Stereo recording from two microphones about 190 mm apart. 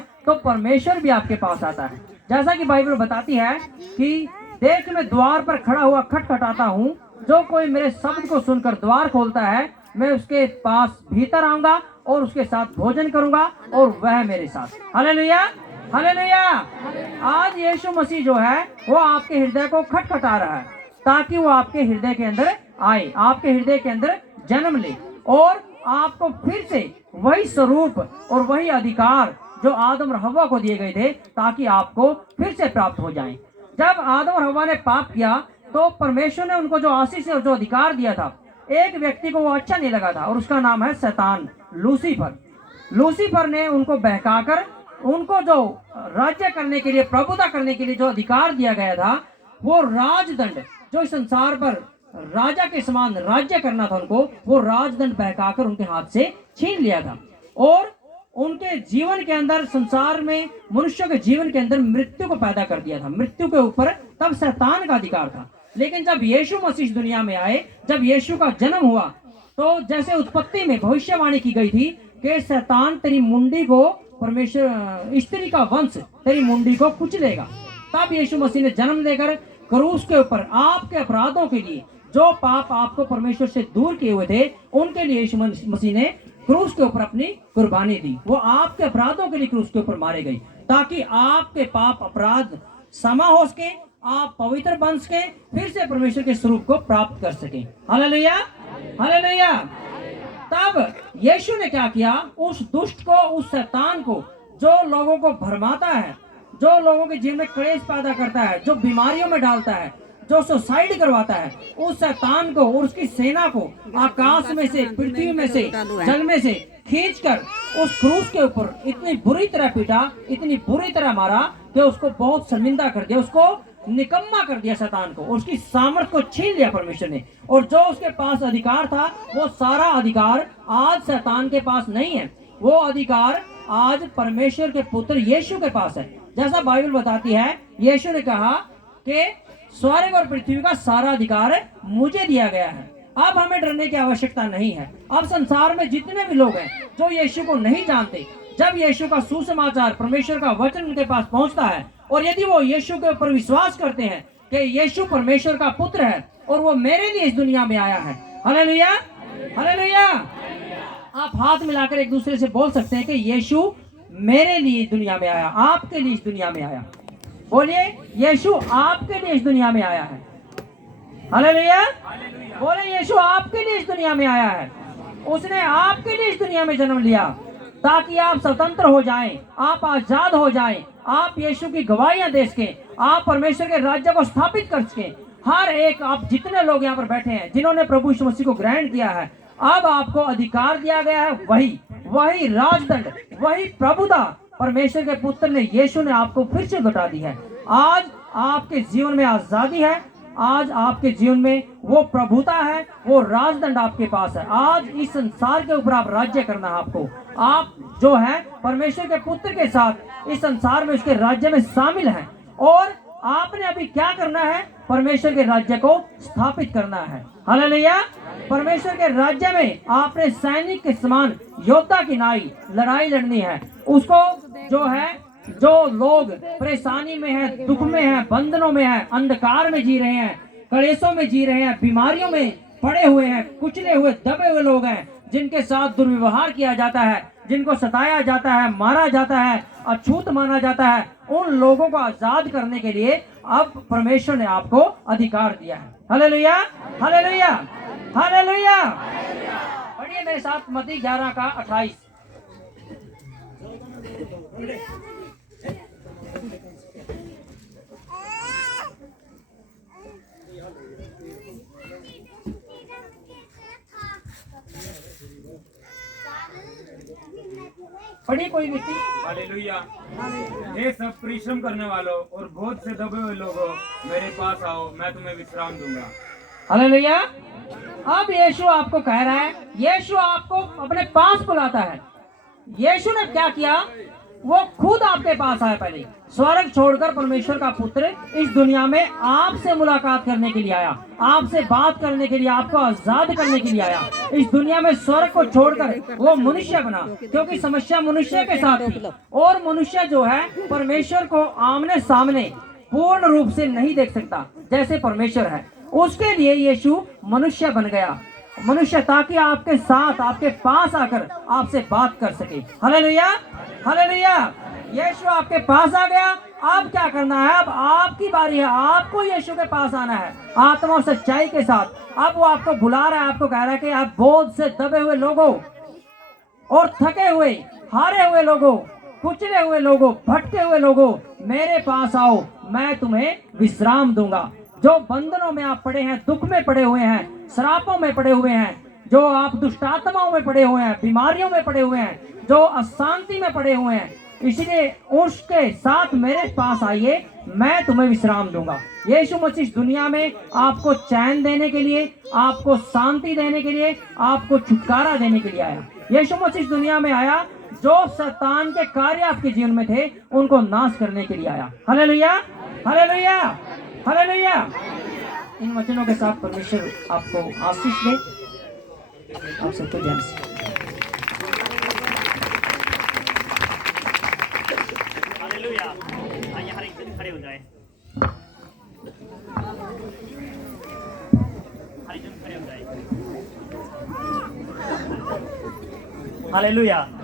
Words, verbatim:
तो परमेश्वर भी आपके पास आता है। जैसा कि बाइबल बताती है कि देख मैं द्वार पर खड़ा हुआ खटखटाता हूँ, जो कोई मेरे शब्द को सुनकर द्वार खोलता है, मैं उसके पास भीतर आऊंगा और उसके साथ भोजन करूंगा और वह मेरे साथ। Hallelujah, hallelujah. आज यीशु मसीह जो है वो आपके हृदय को खटखटा रहा है ताकि वो आपके हृदय के अंदर आए, आपके हृदय के अंदर जन्म ले और आपको फिर से वही स्वरूप और वही अधिकार जो आदम और हव्वा को दिए गए थे ताकि आपको फिर से प्राप्त हो जाएं। जब आदम और हव्वा ने पाप किया तो परमेश्वर ने उनको जो आशीष और जो अधिकार दिया था, एक व्यक्ति को वो अच्छा नहीं लगा था और उसका नाम है शैतान, लूसीफर। लूसीफर ने उनको बहकाकर उनको जो राज्य करने के लिए, प्रभुता करने के लिए जो अधिकार दिया गया था, वो राजदंड जो संसार पर राजा के समान राज्य करना था उनको, वो राजदंड बहकाकर उनके हाथ से छीन लिया था और उनके जीवन के अंदर, संसार में मनुष्यों के जीवन के अंदर मृत्यु को पैदा कर दिया था। मृत्यु के ऊपर तब शैतान का अधिकार था। लेकिन जब यीशु मसीह दुनिया में आए, जब यीशु का जन्म हुआ, तो जैसे उत्पत्ति में भविष्यवाणी की गई थी कि शैतान तेरी मुंडी को, परमेश्वर स्त्री का वंश तेरी मुंडी को कुचलेगा, तब यीशु मसीह ने जन्म लेकर क्रूस के ऊपर आपके अपराधों के लिए, जो पाप आपको परमेश्वर से दूर किए हुए थे, उनके लिए यीशु मसीह ने क्रूस के ऊपर अपनी कुर्बानी दी। वो आपके अपराधों के लिए क्रूस के ऊपर मारे गए ताकि आपके पाप अपराध क्षमा हो सके, आप पवित्र बन सके, फिर से परमेश्वर के स्वरूप को प्राप्त कर सके। Hallelujah, hallelujah. तब यीशु ने क्या किया, उस दुष्ट को, उस शैतान को जो लोगों को भरमाता है, जो लोगों के जीवन में क्लेश पैदा करता है, जो बीमारियों में डालता है, जो सुसाइड करवाता है, उस शैतान को और उसकी सेना को आकाश में से, पृथ्वी में से, जल में से खींचकर उस क्रूस के ऊपर इतनी बुरी तरह पीटा, इतनी बुरी तरह मारा कि उसको बहुत शर्मिंदा कर दिया, उसको निकम्मा कर दिया शैतान को, उसकी सामर्थ को छीन लिया परमेश्वर ने। और जो उसके पास अधिकार था, वो सारा अधिकार आज शैतान के पास नहीं है, वो अधिकार आज परमेश्वर के पुत्र यीशु के पास है। जैसा बाइबल बताती है, यीशु ने कहा कि स्वर्ग और पृथ्वी का सारा अधिकार मुझे दिया गया है। अब हमें डरने की आवश्यकता नहीं है। अब संसार में जितने भी लोग हैं जो यीशु को नहीं जानते, जब यीशु का सुसमाचार, परमेश्वर का वचन उनके पास पहुंचता है और यदि वो यीशु के ऊपर विश्वास करते हैं कि यीशु परमेश्वर का पुत्र है और वो मेरे लिए इस दुनिया में आया है, हालेलुया, हालेलुया। आप हाथ मिलाकर एक दूसरे से बोल सकते हैं कि यीशु मेरे लिए इस दुनिया में आया, आपके लिए इस दुनिया में आया। बोलिए, यीशु आपके लिए इस दुनिया में आया है। हालेलुया। बोले, यीशु आपके लिए इस दुनिया में आया है। उसने आपके लिए इस दुनिया में जन्म लिया ताकि आप स्वतंत्र हो जाएं, आप आजाद हो जाएं, आप यीशु की गवाहियां दे सकें, आप परमेश्वर के राज्य को स्थापित कर सकें। हर एक, आप जितने लोग यहाँ पर बैठे हैं जिन्होंने प्रभु यीशु मसीह को ग्रहण किया है, अब आपको अधिकार दिया गया है, वही वही राजदंड, वही प्रभुता परमेश्वर के पुत्र ने, यीशु ने आपको फिर से लौटा दी है। आज आपके जीवन में आजादी है, आज आपके जीवन में वो प्रभुता है, वो राजदंड आपके पास है। आज इस संसार के ऊपर आप राज्य करना है आपको। आप जो है परमेश्वर के पुत्र के साथ इस संसार में उसके राज्य में शामिल हैं। और आपने अभी क्या करना है, परमेश्वर के राज्य को स्थापित करना है। हालेलुया। परमेश्वर के राज्य में आपने सैनिक के समान योद्धा की नाई लड़ाई लड़नी है। उसको जो है, जो लोग परेशानी में है, दुख में है, बंधनों में है, अंधकार में जी रहे हैं, कलेशों में जी रहे हैं, बीमारियों में पड़े हुए हैं, कुचले हुए दबे हुए लोग हैं, जिनके साथ दुर्व्यवहार किया जाता है, जिनको सताया जाता है, मारा जाता है, अछूत माना जाता है, उन लोगों को आजाद करने के लिए अब परमेश्वर ने आपको अधिकार दिया है। Hallelujah, hallelujah, hallelujah. पढ़िए मेरे साथ मत्ती ग्यारह का अट्ठाईस। पढ़िए कोई व्यक्ति। हालेलुया। हे सब परिश्रम करने वालों और बोझ से दबे हुए लोगों, मेरे पास आओ, मैं तुम्हें विश्राम दूंगा। हालेलुया। अब यीशु आपको कह रहा है, यीशु आपको अपने पास बुलाता है। यीशु ने क्या किया, वो खुद आपके पास आया। पहले स्वर्ग छोड़कर परमेश्वर का पुत्र इस दुनिया में आपसे मुलाकात करने के लिए आया, आपसे बात करने के लिए, आपको आजाद करने के लिए आया। इस दुनिया में स्वर्ग को छोड़कर वो मनुष्य बना, क्योंकि समस्या मनुष्य के साथ थी और मनुष्य जो है परमेश्वर को आमने सामने पूर्ण रूप से नहीं देख सकता जैसे परमेश्वर है। उसके लिए यीशु मनुष्य बन गया, मनुष्य, ताकि आपके साथ, आपके पास आकर आपसे बात कर सके। Hallelujah, hallelujah. यीशु आपके पास आ गया। अब क्या करना है, अब आपकी बारी है, आपको यीशु के पास आना है आत्मा और सच्चाई के साथ। अब वो आपको बुला रहा है, आपको कह रहा है कि आप बोझ से दबे हुए लोगों और थके हुए, हारे हुए लोगों, कुचले हुए लोगों, भटके हुए लोगों, मेरे पास आओ, मैं तुम्हें विश्राम दूंगा। जो बंधनों में आप पड़े हैं, दुख में पड़े हुए हैं, श्रापों में पड़े हुए हैं, जो आप दुष्टात्माओं में पड़े हुए हैं, बीमारियों में पड़े हुए हैं, जो अशांति में पड़े हुए हैं, इसलिए उसके साथ मेरे पास आइए, मैं तुम्हें विश्राम दूंगा। यीशु मसीह इस दुनिया में आपको चैन देने के लिए, आपको शांति देने के लिए, आपको छुटकारा देने के लिए आया। यीशु मसीह इस दुनिया में आया जो शैतान के कार्य आपके जीवन में थे उनको नाश करने के लिए आया। Hallelujah, hallelujah, hallelujah. इन वचनों के साथ परमेश्वर आपको आशीष दे। आप सबको ध्यान से हालेलुया। आइए हर एक खड़े हो जाए, हर एक खड़े हो जाए। हालेलुया।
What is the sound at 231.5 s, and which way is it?
Speech, 20° right (ahead or behind).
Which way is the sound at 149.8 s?
30° right (ahead or behind).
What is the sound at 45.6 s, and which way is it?
Speech, 15° right (ahead or behind).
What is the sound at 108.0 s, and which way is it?
A woman's voice, 40° right (ahead or behind).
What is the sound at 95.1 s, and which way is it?
A woman's voice, 20° right (ahead or behind).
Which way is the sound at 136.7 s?
25° right (ahead or behind).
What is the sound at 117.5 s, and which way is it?
Cat, 5° left (ahead or behind).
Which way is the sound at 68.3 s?
20° right (ahead or behind).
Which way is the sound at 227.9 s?
15° right (ahead or behind).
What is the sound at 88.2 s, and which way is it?
Speech, 45° right (ahead or behind).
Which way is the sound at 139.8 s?
25° right (ahead or behind).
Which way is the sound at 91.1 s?
45° right (ahead or behind).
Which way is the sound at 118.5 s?
30° right (ahead or behind).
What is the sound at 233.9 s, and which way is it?
Speech, 45° right (ahead or behind).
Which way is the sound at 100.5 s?
30° right (ahead or behind).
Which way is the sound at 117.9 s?
5° left (ahead or behind).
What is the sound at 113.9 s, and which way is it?
Speech, 45° right (ahead or behind).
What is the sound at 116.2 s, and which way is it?
Speech, 35° right (ahead or behind).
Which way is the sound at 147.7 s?
25° right (ahead or behind).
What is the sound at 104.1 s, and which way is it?
A woman's voice, 55° right (ahead or behind).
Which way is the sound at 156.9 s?
25° right (ahead or behind).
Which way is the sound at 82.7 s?
30° right (ahead or behind).